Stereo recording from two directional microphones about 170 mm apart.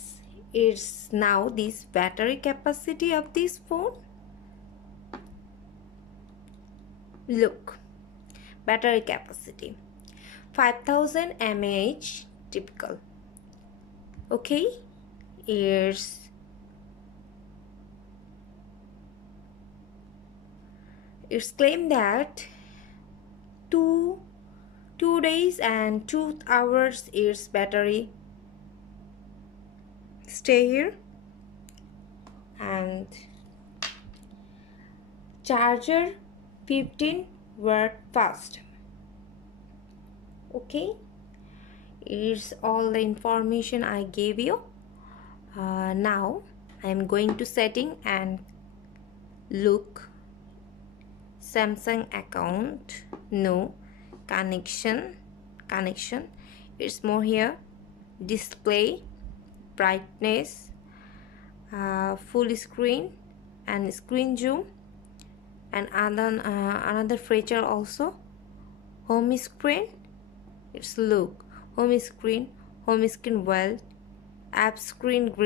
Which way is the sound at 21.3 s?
50° left (ahead or behind).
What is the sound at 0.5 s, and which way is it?
A woman's voice, 40° left (ahead or behind).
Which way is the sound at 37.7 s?
40° left (ahead or behind).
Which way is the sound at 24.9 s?
45° left (ahead or behind).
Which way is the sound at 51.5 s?
60° left (ahead or behind).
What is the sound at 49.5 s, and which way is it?
A woman's voice, 60° left (ahead or behind).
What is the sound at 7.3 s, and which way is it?
A woman's voice, 60° left (ahead or behind).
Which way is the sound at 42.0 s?
50° left (ahead or behind).